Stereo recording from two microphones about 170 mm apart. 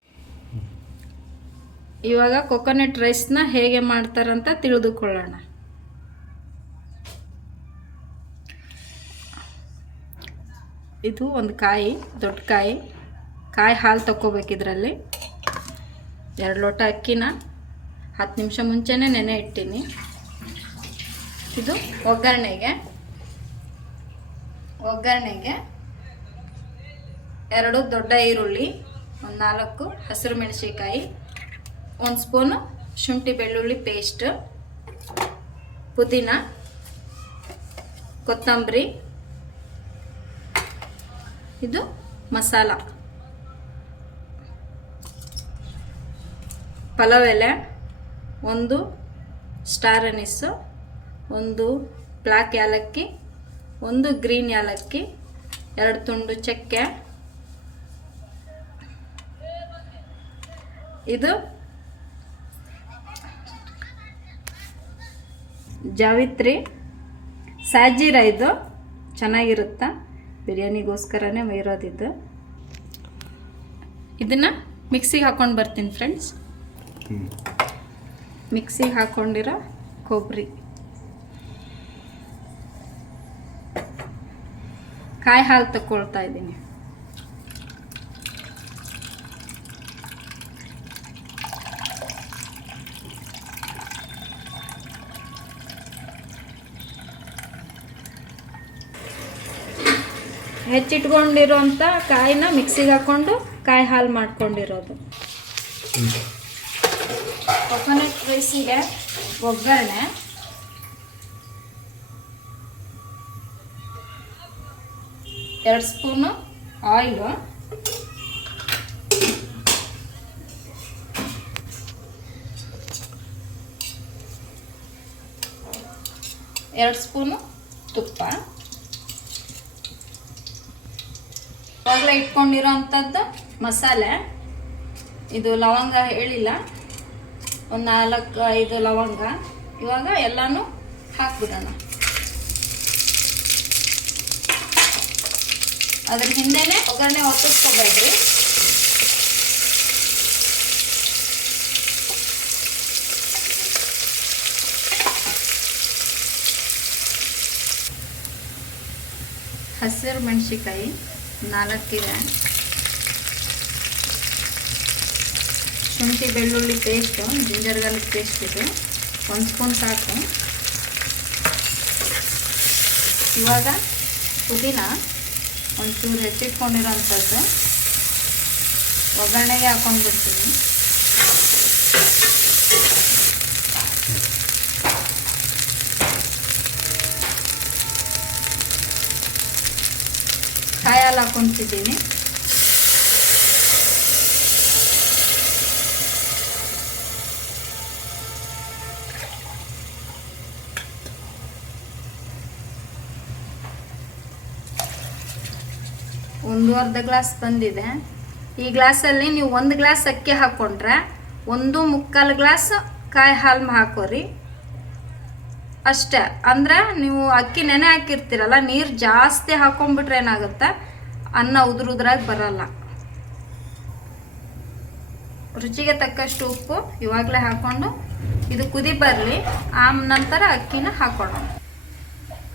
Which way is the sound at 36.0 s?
65° right (ahead or behind).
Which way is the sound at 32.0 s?
65° right (ahead or behind).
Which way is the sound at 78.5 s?
85° right.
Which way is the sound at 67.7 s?
65° right (ahead or behind).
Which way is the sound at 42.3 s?
80° right.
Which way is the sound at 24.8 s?
55° right (ahead or behind).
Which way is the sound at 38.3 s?
70° right (ahead or behind).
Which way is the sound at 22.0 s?
70° right (ahead or behind).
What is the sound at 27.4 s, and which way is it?
A woman's voice, 60° right (ahead or behind).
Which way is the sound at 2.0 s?
70° right (ahead or behind).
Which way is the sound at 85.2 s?
80° right.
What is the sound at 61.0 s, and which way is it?
A woman's voice, 70° right (ahead or behind).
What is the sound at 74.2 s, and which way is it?
A woman's voice, 65° right (ahead or behind).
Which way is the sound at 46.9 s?
75° right (ahead or behind).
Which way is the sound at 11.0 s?
90° right.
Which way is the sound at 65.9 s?
65° right (ahead or behind).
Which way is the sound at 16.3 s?
90° right.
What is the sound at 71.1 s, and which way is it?
A woman's voice, 60° right (ahead or behind).